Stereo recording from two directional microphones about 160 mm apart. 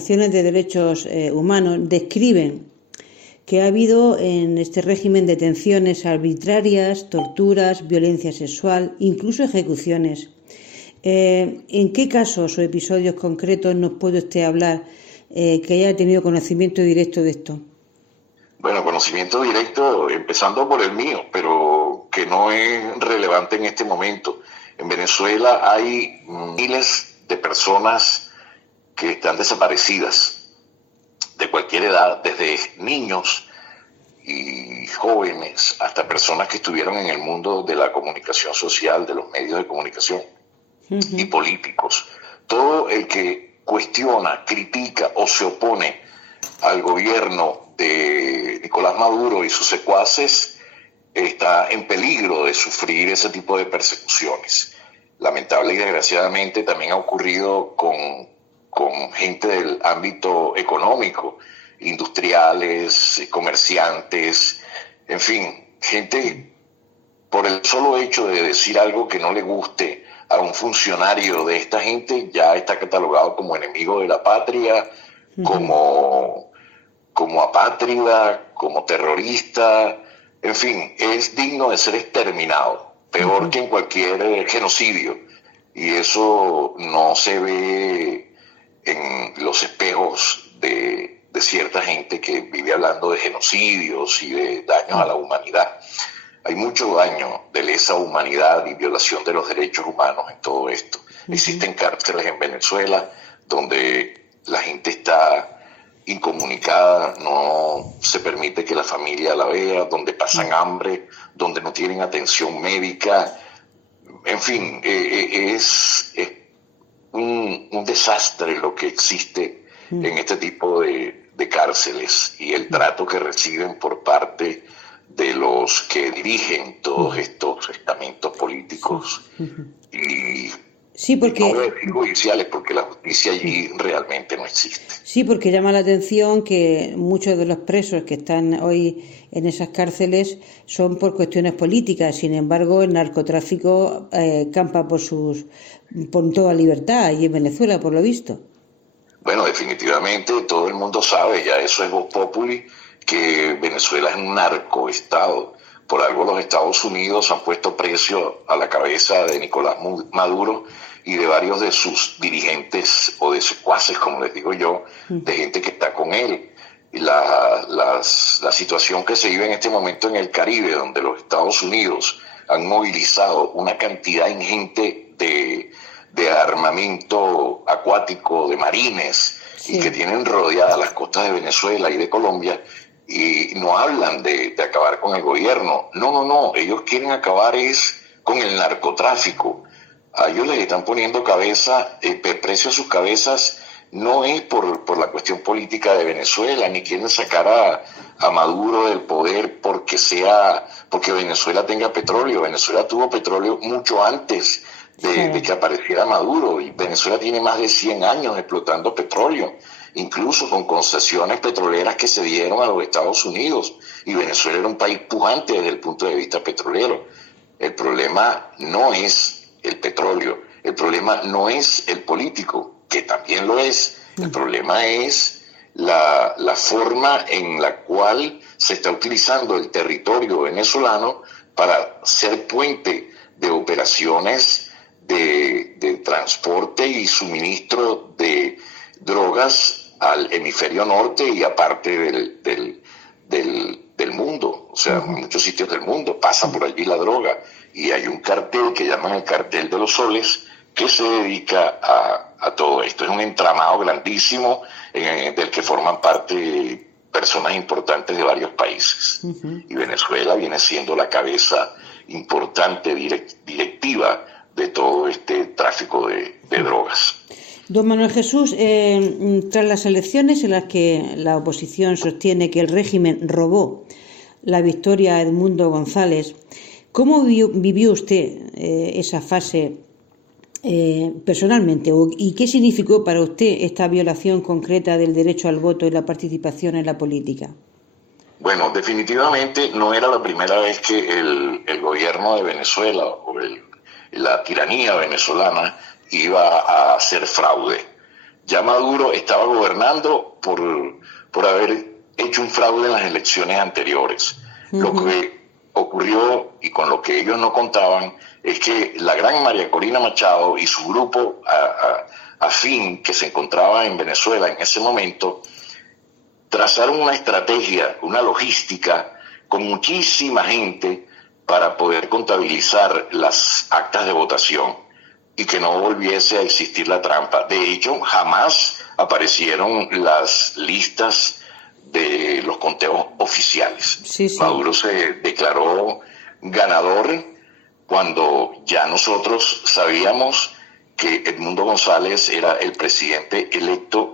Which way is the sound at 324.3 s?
10° left (ahead or behind).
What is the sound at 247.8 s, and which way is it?
Speech, centre (ahead or behind).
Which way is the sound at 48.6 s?
10° left (ahead or behind).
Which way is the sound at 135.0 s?
55° left (ahead or behind).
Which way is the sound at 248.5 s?
10° right (ahead or behind).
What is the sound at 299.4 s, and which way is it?
Speech, 40° left (ahead or behind).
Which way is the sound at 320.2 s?
30° left (ahead or behind).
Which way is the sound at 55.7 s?
10° left (ahead or behind).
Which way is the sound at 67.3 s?
10° left (ahead or behind).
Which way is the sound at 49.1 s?
15° left (ahead or behind).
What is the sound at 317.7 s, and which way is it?
Speech, 35° left (ahead or behind).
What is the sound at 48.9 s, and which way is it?
Speech, 35° left (ahead or behind).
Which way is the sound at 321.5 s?
40° left (ahead or behind).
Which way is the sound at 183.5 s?
15° left (ahead or behind).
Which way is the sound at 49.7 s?
30° left (ahead or behind).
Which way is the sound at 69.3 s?
15° left (ahead or behind).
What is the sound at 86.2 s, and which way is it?
Speech, 25° left (ahead or behind).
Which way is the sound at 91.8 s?
10° left (ahead or behind).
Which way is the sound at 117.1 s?
Centre (ahead or behind).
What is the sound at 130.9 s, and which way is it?
Speech, 55° left (ahead or behind).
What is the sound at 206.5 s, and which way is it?
Speech, 10° left (ahead or behind).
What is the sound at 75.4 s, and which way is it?
Speech, 10° left (ahead or behind).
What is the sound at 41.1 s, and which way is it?
A man's voice, 10° left (ahead or behind).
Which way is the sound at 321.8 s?
35° left (ahead or behind).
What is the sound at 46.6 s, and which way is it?
Speech, 10° left (ahead or behind).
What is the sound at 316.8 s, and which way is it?
Speech, 35° left (ahead or behind).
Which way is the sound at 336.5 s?
15° left (ahead or behind).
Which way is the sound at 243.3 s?
10° left (ahead or behind).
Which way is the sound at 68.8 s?
15° left (ahead or behind).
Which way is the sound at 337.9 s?
10° left (ahead or behind).